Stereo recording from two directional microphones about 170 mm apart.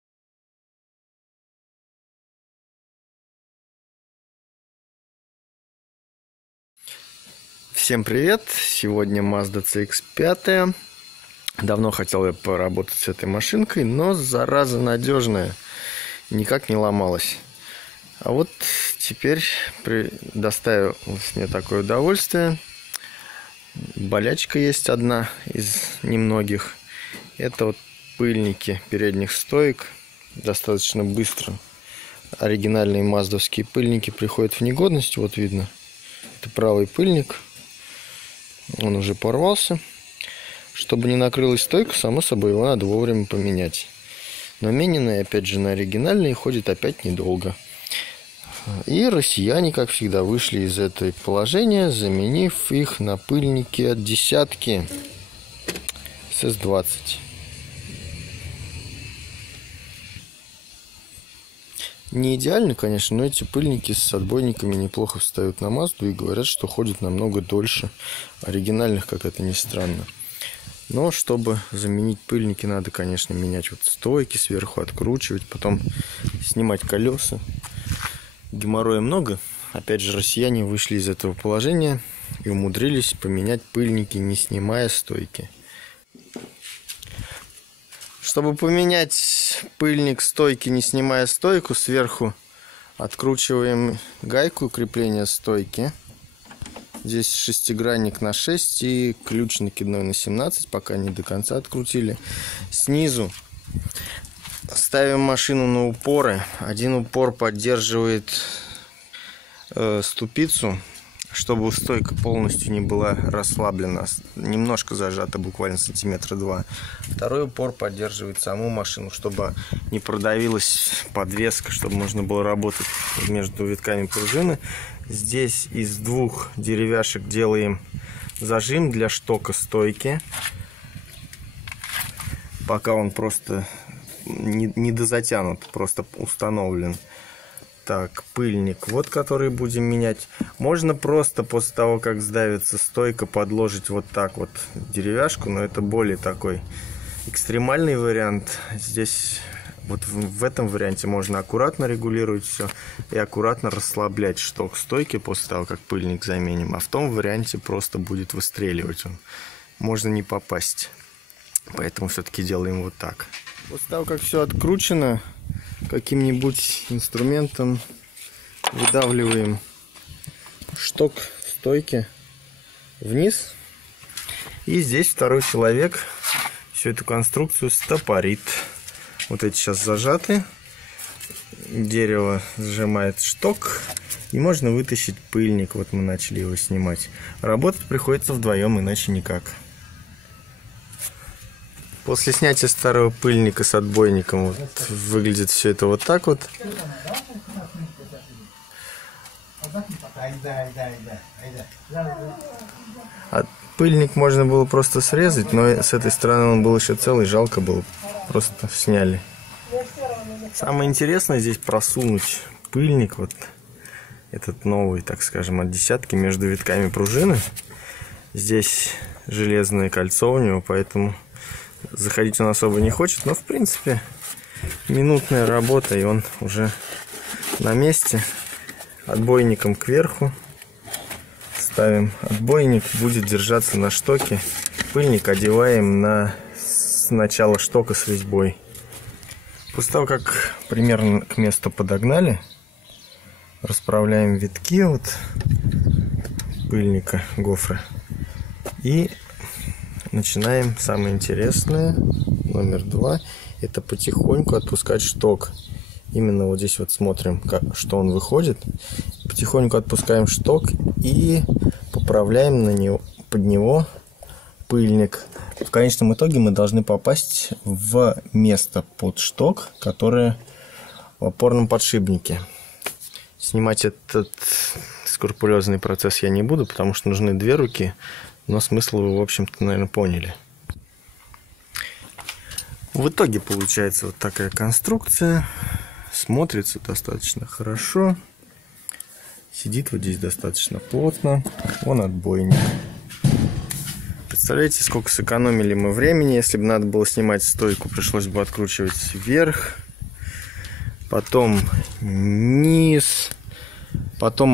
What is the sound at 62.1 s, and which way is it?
Speech, 5° left (ahead or behind).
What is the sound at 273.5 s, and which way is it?
Speech, 25° left (ahead or behind).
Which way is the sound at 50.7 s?
35° left (ahead or behind).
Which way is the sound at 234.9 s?
5° left (ahead or behind).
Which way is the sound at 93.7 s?
25° left (ahead or behind).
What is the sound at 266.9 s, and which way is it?
Speech, 55° left (ahead or behind).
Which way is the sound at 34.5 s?
5° right (ahead or behind).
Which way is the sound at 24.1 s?
10° left (ahead or behind).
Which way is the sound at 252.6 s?
25° left (ahead or behind).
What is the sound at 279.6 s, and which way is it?
Speech, 20° left (ahead or behind).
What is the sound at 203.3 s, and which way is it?
Speech, 15° left (ahead or behind).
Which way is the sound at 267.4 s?
15° left (ahead or behind).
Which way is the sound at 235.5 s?
15° left (ahead or behind).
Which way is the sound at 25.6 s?
10° right (ahead or behind).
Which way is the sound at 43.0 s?
Centre (ahead or behind).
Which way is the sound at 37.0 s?
5° right (ahead or behind).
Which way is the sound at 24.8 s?
20° left (ahead or behind).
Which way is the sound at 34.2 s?
15° left (ahead or behind).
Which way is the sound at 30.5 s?
20° left (ahead or behind).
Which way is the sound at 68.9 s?
10° left (ahead or behind).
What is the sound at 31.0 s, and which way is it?
Speech, 10° left (ahead or behind).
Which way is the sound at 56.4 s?
20° left (ahead or behind).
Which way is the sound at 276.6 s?
20° left (ahead or behind).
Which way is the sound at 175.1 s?
15° left (ahead or behind).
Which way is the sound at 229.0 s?
15° left (ahead or behind).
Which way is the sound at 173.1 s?
15° left (ahead or behind).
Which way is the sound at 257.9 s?
20° left (ahead or behind).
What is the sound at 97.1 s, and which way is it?
Speech, 35° left (ahead or behind).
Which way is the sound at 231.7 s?
20° left (ahead or behind).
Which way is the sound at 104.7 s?
15° right (ahead or behind).